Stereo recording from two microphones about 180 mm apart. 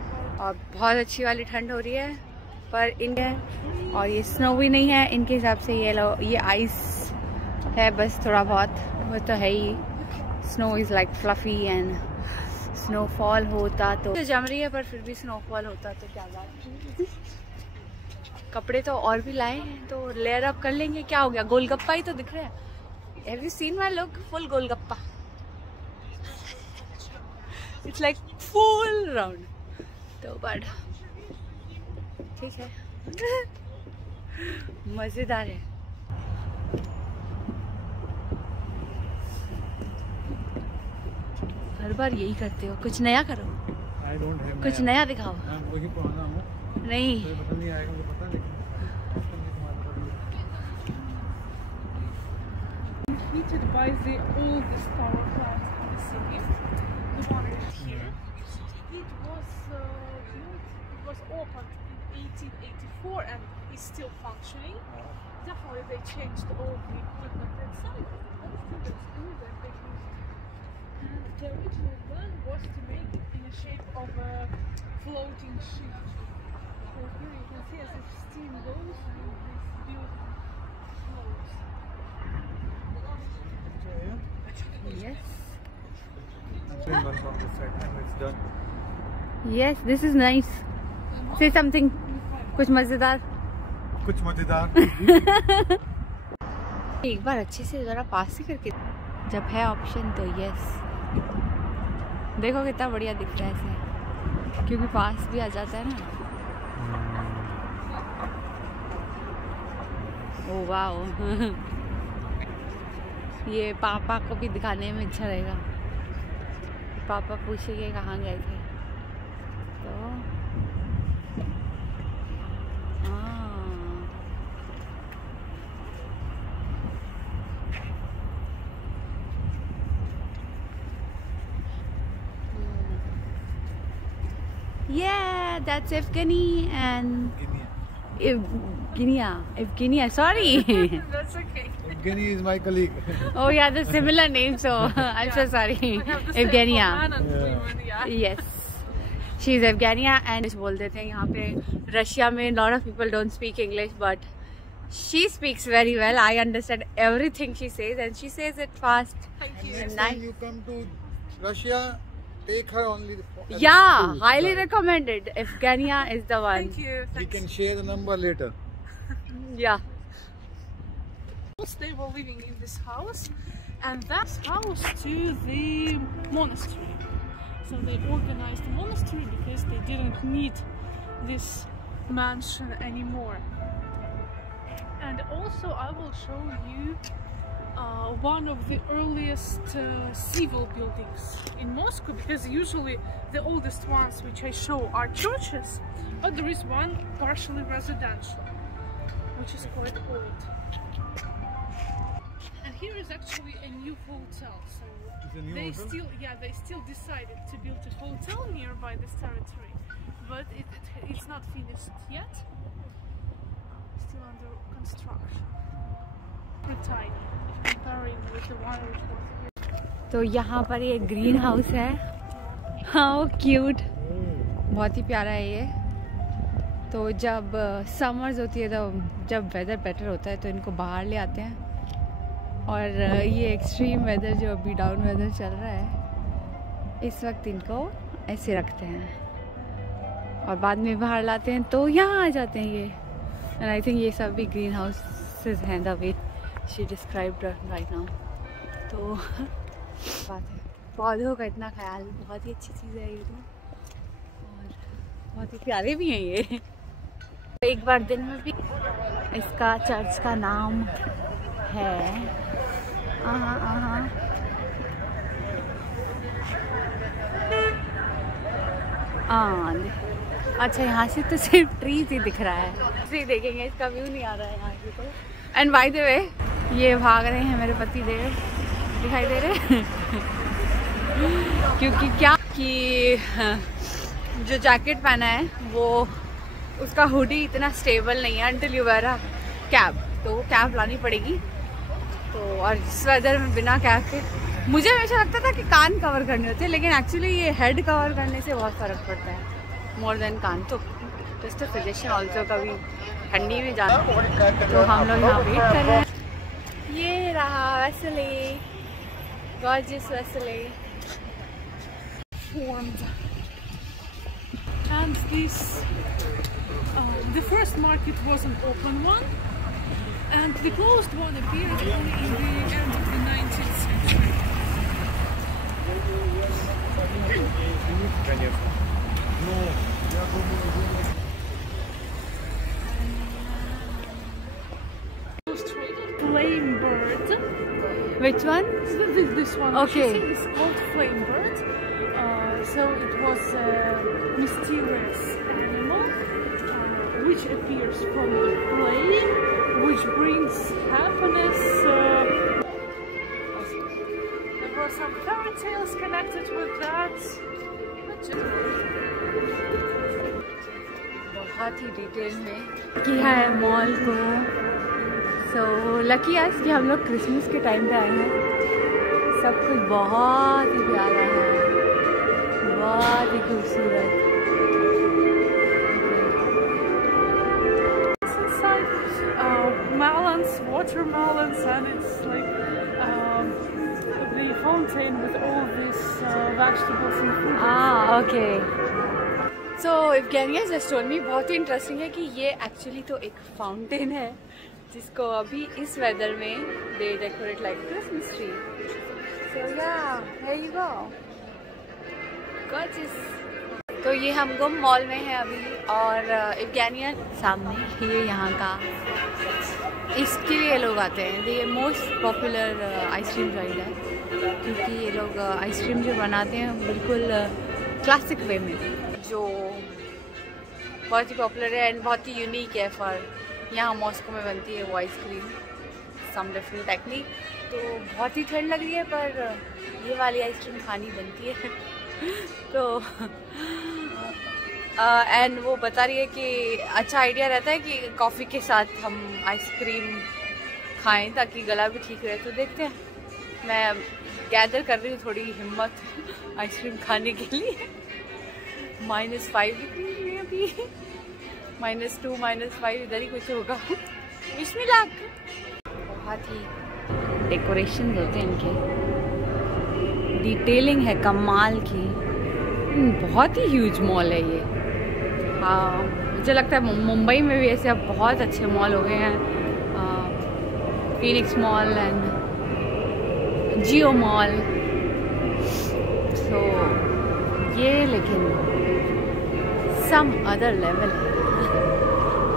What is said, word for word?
और बहुत अच्छी वाली ठंड हो रही है, पर इनके और ये स्नो भी नहीं है इनके हिसाब से, ये लो ये आइस है बस थोड़ा बहुत, वो तो है ही। Snow is like fluffy and snowfall होता तो जम रही है, पर फिर भी स्नोफॉल होता तो क्या बात। कपड़े तो और भी लाए हैं तो लेयर अप कर लेंगे, क्या हो गया, गोलगप्पा ही तो दिख रहा है। Have you seen my look, full golgappa, it's like full round. तो बट ठीक है मजेदार है। हर बार यही करते हो, कुछ नया करो, कुछ नया दिखाओ। वही पुराना हूं। नहीं पता नहीं आएगा, मुझे पता नहीं। Heated by the oldest power plant in the city, the one here. It was uh, built, it was opened in eighteen eighty-four and is still functioning. Definitely they changed all the equipment inside, but still it's still there. They used, and the original plan was to make it in the shape of a floating ship. So here you can see as if steam goes and this building floats. Yes. Yes, this is nice. Say something. कुछ मजेदार. कुछ मजेदार. एक बार अच्छे से जरा पास ही करके, जब है ऑप्शन तो यस। देखो कितना बढ़िया दिख रहा है ऐसे, क्योंकि पास भी आ जाता है ना। ओ वाओ ये पापा को भी दिखाने में अच्छा रहेगा। पापा पूछेंगे कहाँ गए थे तो yeah, that's Evgeny and Evgenia. Evgenia, sorry. That's okay. Evgeny is my colleague. Oh yeah, the similar name, so I'm yeah. so sorry. Evgenia. Yeah. Yes, she's Evgenia, and बोल देते हैं यहाँ पे रशिया में lot of people don't speak English, but she speaks very well. I understand everything she says, and she says it fast. Thank you. Next time you come to Russia, take her only. Yeah, highly recommended. Evgenia is the one. Thank you. We can share the number later. Yeah. They were living in this house, and that's house to the monastery. So they organized the monastery because they didn't need this mansion anymore. And also I will show you uh, one of the earliest uh, civil buildings in Moscow, because usually the oldest ones which I show are churches, but there is one partially residential which is quite old. And here is actually a new hotel, so new they hotel? still yeah they still decided to build a hotel nearby this territory, but it, it, it's not finished yet, still under construction. Pretty tiny comparing with the one which was here. तो यहाँ पर ये green house है, how cute, बहुत ही प्यारा है ये। तो जब समर्स होती है, तो जब वेदर बेटर होता है तो इनको बाहर ले आते हैं, और ये एक्सट्रीम वेदर जो अभी डाउन वेदर चल रहा है, इस वक्त इनको ऐसे रखते हैं और बाद में बाहर लाते हैं तो यहाँ आ जाते हैं ये। एंड आई थिंक ये सब भी ग्रीन हाउसेस हैं, the way she described right now. तो बात है, पौधों का इतना ख्याल बहुत ही अच्छी चीज़ है ये तो। और बहुत ही प्यारे भी हैं ये। एक बार दिन में भी इसका चर्च का नाम है आहा आहा अच्छा, यहाँ से तो सिर्फ ट्रीज ही दिख रहा है, ट्री देखेंगे, इसका व्यू नहीं आ रहा है यहाँ से तो। एंड बाय द वे ये भाग रहे हैं मेरे पति देव, दिखाई दे रहे हैं क्योंकि क्या कि जो जैकेट पहना है वो उसका हुडी इतना स्टेबल नहीं है until you where a cap, तो कैप लानी पड़ेगी। तो और इस वेदर में बिना कैप के मुझे हमेशा लगता था कि कान कवर करने होते हैं, लेकिन एक्चुअली ये हेड कवर करने से बहुत फ़र्क पड़ता है मोर देन कान। तो जस्ट अ सजेशन ऑल्सो, कभी ठंडी में जाना तो हम लोग यहाँ वेट कर रहे हैं। ये रहा वेसले, gorgeous वेसले। And this, uh, the first market was an open one, and the closed one appeared only in the end of the nineteenth century. Flame bird. Which one? So this, this one. Okay. It's called flame bird. Uh, so it was a mysterious animal uh, which appears from the flame, which brings happiness. Uh, there were some fairy tales connected with that. बहुत ही detail में किया है mall को। So lucky आज कि हम लोग Christmas के टाइम पे आए हैं। सब कुछ बहुत ही प्यारा है, बहुत ही खूबसूरत। Melons, watermelons, and it's like um, the fountain with all these uh, vegetables and fruit. Ah, okay. So Evgenia just told me बहुत ही इंटरेस्टिंग है कि ये एक्चुअली तो एक फाउंटेन है जिसको अभी इस वेदर में दे decorate like Christmas tree. So yeah, here you go. Gorgeous. तो ये हम गुम मॉल में है अभी, और इवगेनिया सामने ये यहाँ का, इसके लिए लोग आते हैं। ये मोस्ट पॉपुलर आइसक्रीम राइड है क्योंकि ये लोग आइसक्रीम जो बनाते हैं बिल्कुल क्लासिक वे में, जो बहुत ही पॉपुलर है एंड बहुत ही यूनिक है फॉर यहाँ मॉस्को में बनती है वो आइसक्रीम, सम डिफरेंट टेक्निक। तो बहुत ही ठंड लग रही है पर ये वाली आइसक्रीम खानी बनती है तो एंड uh, वो बता रही है कि अच्छा आइडिया रहता है कि कॉफ़ी के साथ हम आइसक्रीम खाएं ताकि गला भी ठीक रहे। तो देखते हैं, मैं गैदर कर रही हूँ थोड़ी हिम्मत आइसक्रीम खाने के लिए। माइनस फाइव डिग्री में अभी, माइनस टू माइनस फाइव इधर ही कुछ होगा। बिस्मिल्लाह। बहुत ही डेकोरेशन होते हैं इनके, डिटेलिंग है कमाल की। बहुत ही ह्यूज मॉल है ये। हाँ, मुझे लगता है मुंबई में भी ऐसे अब बहुत अच्छे मॉल हो गए हैं, Phoenix mall and Jio mall. सो ये लेकिन सम अदर लेवल है।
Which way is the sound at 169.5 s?
5° right (ahead or behind).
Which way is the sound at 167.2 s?
35° right (ahead or behind).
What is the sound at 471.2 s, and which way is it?
A woman's voice, centre (ahead or behind).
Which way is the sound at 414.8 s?
5° left (ahead or behind).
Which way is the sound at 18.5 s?
5° left (ahead or behind).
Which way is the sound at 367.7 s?
15° left (ahead or behind).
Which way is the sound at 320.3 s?
50° left (ahead or behind).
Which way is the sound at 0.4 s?
10° left (ahead or behind).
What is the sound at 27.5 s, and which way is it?
Speech, centre (ahead or behind).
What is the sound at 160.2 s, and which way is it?
Speech, 45° right (ahead or behind).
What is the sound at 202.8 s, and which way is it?
Speech, 45° right (ahead or behind).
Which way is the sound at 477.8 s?
10° left (ahead or behind).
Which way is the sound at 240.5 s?
5° right (ahead or behind).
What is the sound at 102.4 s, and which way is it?
Speech, centre (ahead or behind).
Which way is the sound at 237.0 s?
5° right (ahead or behind).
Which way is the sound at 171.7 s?
20° left (ahead or behind).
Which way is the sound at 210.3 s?
5° right (ahead or behind).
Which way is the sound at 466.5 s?
5° right (ahead or behind).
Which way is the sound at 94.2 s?
15° left (ahead or behind).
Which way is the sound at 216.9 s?
50° left (ahead or behind).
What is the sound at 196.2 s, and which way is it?
Speech, 30° right (ahead or behind).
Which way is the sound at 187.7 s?
30° left (ahead or behind).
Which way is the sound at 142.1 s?
30° left (ahead or behind).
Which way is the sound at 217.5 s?
30° left (ahead or behind).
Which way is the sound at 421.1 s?
Centre (ahead or behind).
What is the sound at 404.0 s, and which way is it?
Speech, 5° left (ahead or behind).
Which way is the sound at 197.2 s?
50° right (ahead or behind).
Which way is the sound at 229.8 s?
Centre (ahead or behind).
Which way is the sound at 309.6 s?
5° right (ahead or behind).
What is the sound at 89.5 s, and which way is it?
Speech, 10° left (ahead or behind).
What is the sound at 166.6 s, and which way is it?
A woman's voice, 15° left (ahead or behind).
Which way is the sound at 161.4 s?
30° right (ahead or behind).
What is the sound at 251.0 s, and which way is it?
Speech, 5° left (ahead or behind).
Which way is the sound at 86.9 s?
55° left (ahead or behind).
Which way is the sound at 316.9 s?
55° left (ahead or behind).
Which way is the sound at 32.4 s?
10° left (ahead or behind).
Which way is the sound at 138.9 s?
10° left (ahead or behind).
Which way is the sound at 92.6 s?
15° left (ahead or behind).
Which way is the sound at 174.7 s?
35° left (ahead or behind).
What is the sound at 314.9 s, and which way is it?
Speech, 30° left (ahead or behind).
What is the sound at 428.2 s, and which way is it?
Speech, 10° left (ahead or behind).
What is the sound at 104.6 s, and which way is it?
Speech, centre (ahead or behind).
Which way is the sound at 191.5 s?
75° left (ahead or behind).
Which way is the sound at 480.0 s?
5° left (ahead or behind).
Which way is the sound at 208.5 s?
10° right (ahead or behind).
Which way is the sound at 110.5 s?
Centre (ahead or behind).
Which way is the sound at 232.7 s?
Centre (ahead or behind).